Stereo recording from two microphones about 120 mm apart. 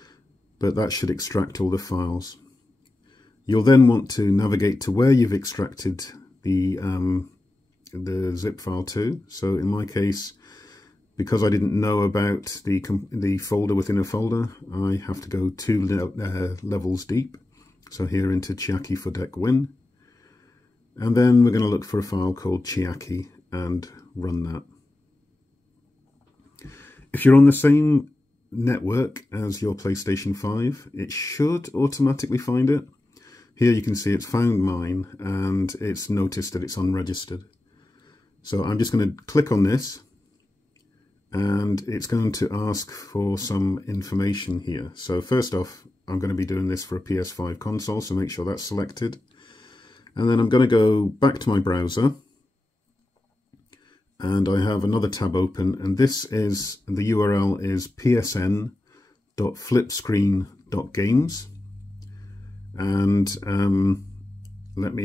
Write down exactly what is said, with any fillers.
but that should extract all the files. You'll then want to navigate to where you've extracted the, um, the zip file to. So in my case, because I didn't know about the, the folder within a folder, I have to go two le uh, levels deep. So here into Chiaki for Deck Win. And then we're going to look for a file called Chiaki and run that. If you're on the same network as your PlayStation five, it should automatically find it. Here you can see it's found mine and it's noticed that it's unregistered. So I'm just going to click on this and it's going to ask for some information here. So first off, I'm going to be doing this for a P S five console, so make sure that's selected. And then I'm going to go back to my browser. And I have another tab open, and this is, the U R L is p s n dot flipscreen dot games. And um, let me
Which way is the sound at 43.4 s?
30° left (ahead or behind).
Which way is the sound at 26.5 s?
25° left (ahead or behind).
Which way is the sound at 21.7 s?
30° left (ahead or behind).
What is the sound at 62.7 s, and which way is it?
Speech, 30° left (ahead or behind).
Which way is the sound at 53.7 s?
35° left (ahead or behind).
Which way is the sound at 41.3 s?
30° left (ahead or behind).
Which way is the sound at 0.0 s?
30° left (ahead or behind).